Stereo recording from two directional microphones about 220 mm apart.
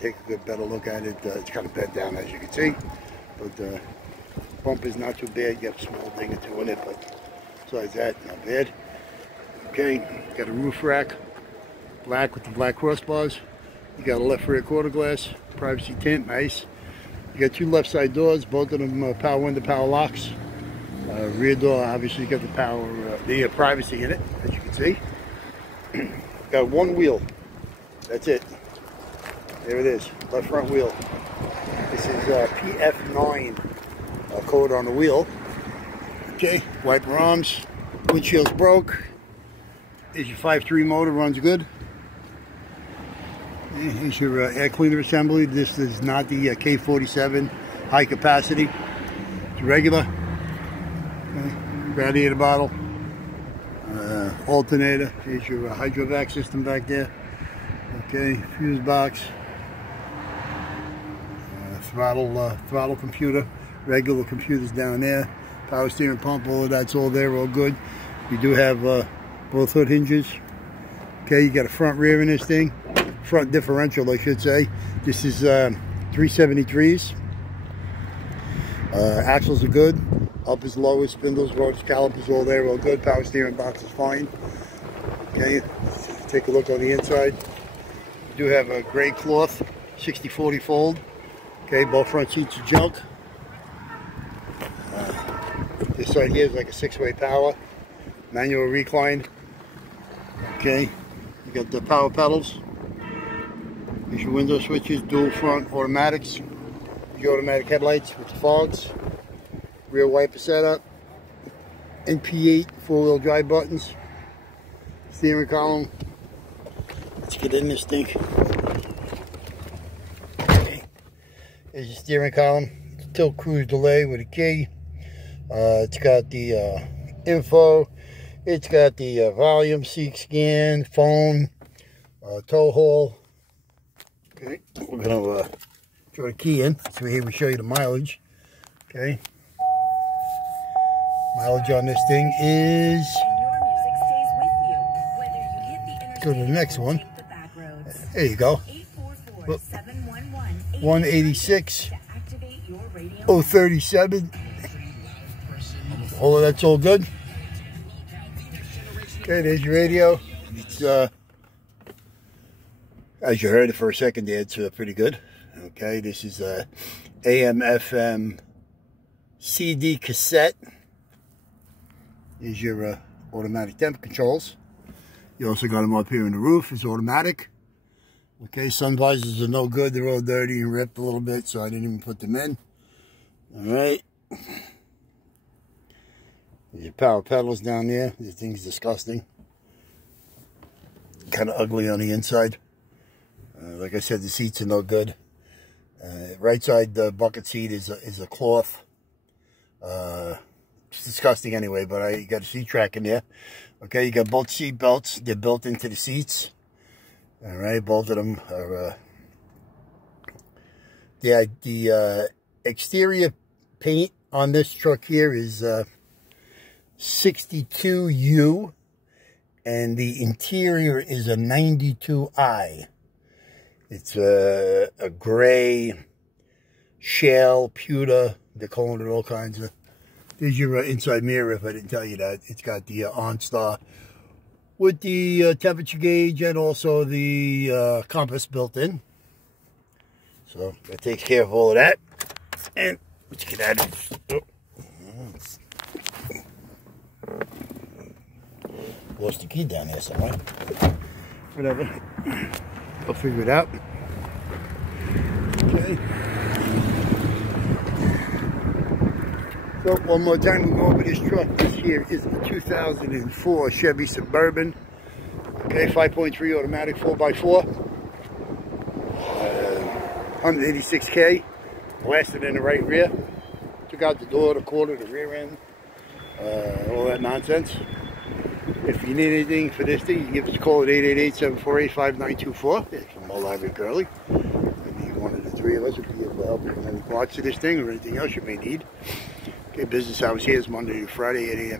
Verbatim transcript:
Take a good better look at it. Uh, it's got a bed down, as you can see, but the uh, bump is not too bad. You have a small ding or two in it, but besides that, not bad. Okay, got a roof rack, black with the black crossbars. You got a left rear quarter glass, privacy tint, nice. You got two left side doors, both of them uh, power window, power locks. Uh, rear door, obviously, got the power, uh, the uh, privacy in it, as you can see. Got one wheel. That's it. There it is, left front wheel. This is uh, P F nine uh, code on the wheel. Okay, wiper arms. Windshield's broke. Is your five three motor, runs good. Here's your uh, air cleaner assembly. This is not the uh, K forty-seven high capacity. It's regular. Okay. Radiator bottle. Uh, alternator. Here's your uh, hydrovac system back there. Okay, fuse box. Uh, throttle, uh, throttle computer. Regular computers down there. Power steering pump. All of that's all there. All good. You do have uh, both hood hinges. Okay, you got a front rear in this thing. Front differential, I should say. This is uh, three seventy-threes. Uh, axles are good. Up is low, spindles, ropes, calipers, all there, all good. Power steering box is fine. Okay, take a look on the inside. You do have a gray cloth, sixty forty fold. Okay, both front seats are junk. Uh, this side here is like a six-way power. Manual recline. Okay, you got the power pedals. There's your window switches, dual front automatics. Your automatic headlights with the fogs. Rear wiper setup. N P eight four-wheel drive buttons. Steering column. Let's get in this thing. Okay. There's your steering column. Tilt cruise delay with a key. Uh, it's got the uh, info. It's got the uh, volume, seek scan, phone, uh, tow haul. Okay, we're gonna uh, throw the key in. So here we show you the mileage. Okay, mileage on this thing is. Go to the next one. There you go. one eighty-six oh thirty-seven. All of that's all good. Okay, there's your radio. It's uh. As you heard it for a second there, it's uh, pretty good. Okay, this is a A M F M C D cassette. Here's your uh, automatic temp controls. You also got them up here in the roof. It's automatic. Okay, sun visors are no good. They're all dirty and ripped a little bit, so I didn't even put them in. All right. There's your power pedals down there. This thing's disgusting. Kind of ugly on the inside. Uh, like I said, the seats are no good. Uh, right side the bucket seat is a, is a cloth. Uh, it's disgusting anyway, but I you got a seat track in there. Okay, you got both seat belts. They're built into the seats. All right, both of them are. Uh, yeah, the uh, exterior paint on this truck here is uh, sixty-two U, and the interior is a ninety-two I. It's a, a gray, shell, pewter. They're calling it all kinds of. There's your uh, inside mirror, if I didn't tell you that. It's got the uh, OnStar with the uh, temperature gauge and also the uh, compass built in. So that takes care of all of that. And let's get out of this. Oh. Lost the key down there somewhere. Whatever. I'll figure it out. Okay. So one more time we go over this truck. This here is a two thousand four Chevy Suburban. Okay, five point three automatic four by four. Uh, one eighty-six K. Blasted in the right rear. Took out the door, the quarter, the rear end. Uh, all that nonsense. If you need anything for this thing, you can give us a call at eight eight eight, seven four eight, five nine two four. It's from Old Ivory Curly. Maybe one of the three of us will be able to help you with any parts of this thing or anything else you may need. Okay, business hours here is Monday to Friday, eight A M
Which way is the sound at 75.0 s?
5° left (ahead or behind).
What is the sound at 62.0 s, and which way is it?
Speech, centre (ahead or behind).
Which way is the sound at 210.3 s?
20° left (ahead or behind).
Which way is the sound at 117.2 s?
30° left (ahead or behind).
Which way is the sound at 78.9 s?
15° left (ahead or behind).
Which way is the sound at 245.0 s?
5° right (ahead or behind).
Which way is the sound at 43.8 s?
30° left (ahead or behind).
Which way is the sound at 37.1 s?
40° left (ahead or behind).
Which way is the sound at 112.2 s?
20° left (ahead or behind).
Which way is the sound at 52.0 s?
5° left (ahead or behind).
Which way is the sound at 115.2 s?
15° left (ahead or behind).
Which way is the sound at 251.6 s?
Centre (ahead or behind).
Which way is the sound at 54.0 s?
20° left (ahead or behind).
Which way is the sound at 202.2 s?
10° left (ahead or behind).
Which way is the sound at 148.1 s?
Centre (ahead or behind).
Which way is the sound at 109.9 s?
15° left (ahead or behind).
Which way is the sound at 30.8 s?
5° left (ahead or behind).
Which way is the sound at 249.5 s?
35° left (ahead or behind).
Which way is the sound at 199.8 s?
10° left (ahead or behind).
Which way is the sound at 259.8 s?
15° left (ahead or behind).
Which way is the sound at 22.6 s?
5° left (ahead or behind).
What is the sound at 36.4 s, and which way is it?
Speech, 30° left (ahead or behind).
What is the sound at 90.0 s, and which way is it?
Speech, 5° left (ahead or behind).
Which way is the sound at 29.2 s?
Centre (ahead or behind).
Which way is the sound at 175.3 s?
10° left (ahead or behind).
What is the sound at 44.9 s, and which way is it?
Speech, 15° left (ahead or behind).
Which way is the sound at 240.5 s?
5° left (ahead or behind).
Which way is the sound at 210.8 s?
20° left (ahead or behind).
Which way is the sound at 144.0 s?
45° left (ahead or behind).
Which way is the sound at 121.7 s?
Centre (ahead or behind).